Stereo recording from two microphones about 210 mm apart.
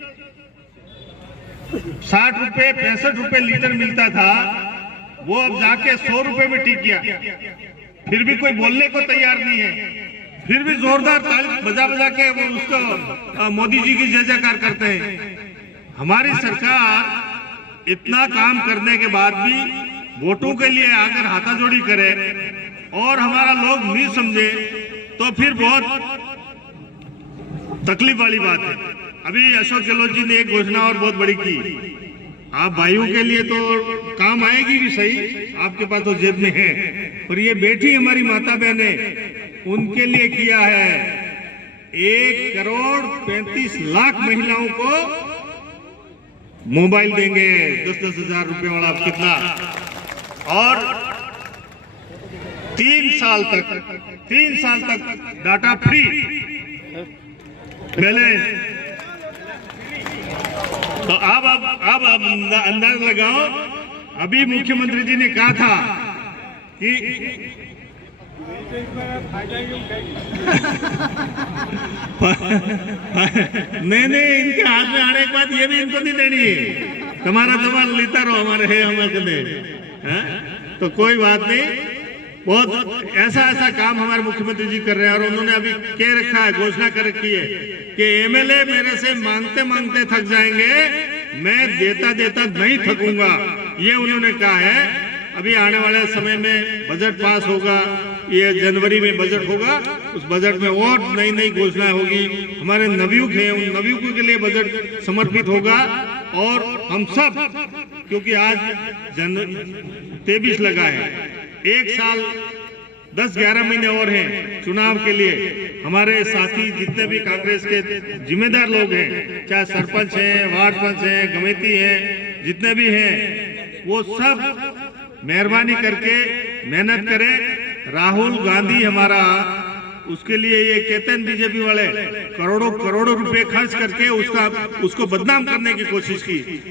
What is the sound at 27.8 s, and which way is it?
A man's voice, 60° right (ahead or behind).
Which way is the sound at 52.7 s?
20° right (ahead or behind).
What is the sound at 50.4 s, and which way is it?
Speech, 15° right (ahead or behind).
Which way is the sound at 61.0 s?
25° right (ahead or behind).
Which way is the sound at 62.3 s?
50° right (ahead or behind).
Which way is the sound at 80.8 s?
60° right (ahead or behind).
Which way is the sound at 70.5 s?
60° right (ahead or behind).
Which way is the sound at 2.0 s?
60° right (ahead or behind).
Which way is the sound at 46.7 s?
60° right (ahead or behind).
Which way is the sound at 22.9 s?
60° right (ahead or behind).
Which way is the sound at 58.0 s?
55° right (ahead or behind).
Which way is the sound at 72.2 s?
60° right (ahead or behind).